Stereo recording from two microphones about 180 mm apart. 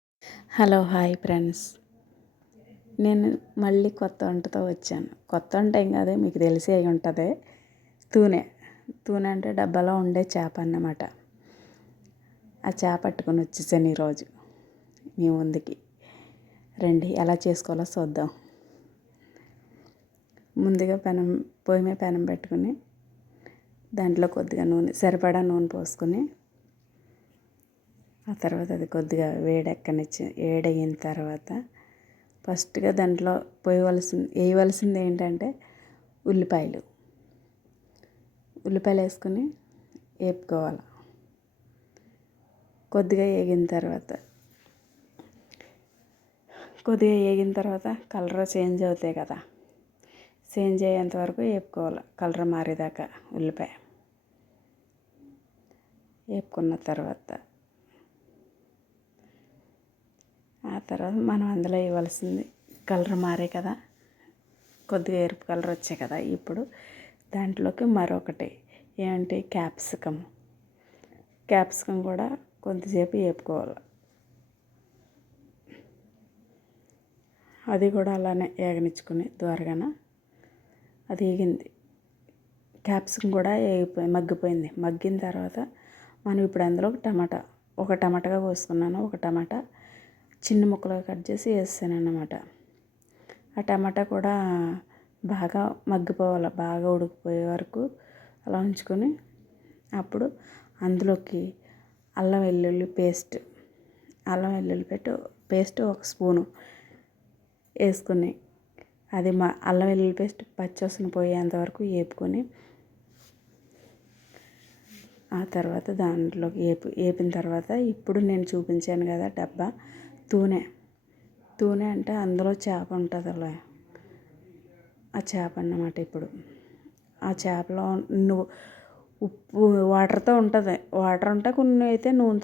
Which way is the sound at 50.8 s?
5° left (ahead or behind).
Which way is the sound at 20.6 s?
15° left (ahead or behind).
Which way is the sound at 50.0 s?
10° left (ahead or behind).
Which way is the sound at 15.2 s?
20° left (ahead or behind).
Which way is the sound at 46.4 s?
5° left (ahead or behind).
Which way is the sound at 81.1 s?
10° left (ahead or behind).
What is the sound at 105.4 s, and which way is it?
A woman's voice, 25° left (ahead or behind).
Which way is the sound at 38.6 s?
15° left (ahead or behind).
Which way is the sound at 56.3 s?
10° left (ahead or behind).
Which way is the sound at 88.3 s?
10° left (ahead or behind).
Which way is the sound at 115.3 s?
10° left (ahead or behind).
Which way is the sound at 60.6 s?
10° left (ahead or behind).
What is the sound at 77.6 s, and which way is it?
Speech, 10° left (ahead or behind).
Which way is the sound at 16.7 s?
20° left (ahead or behind).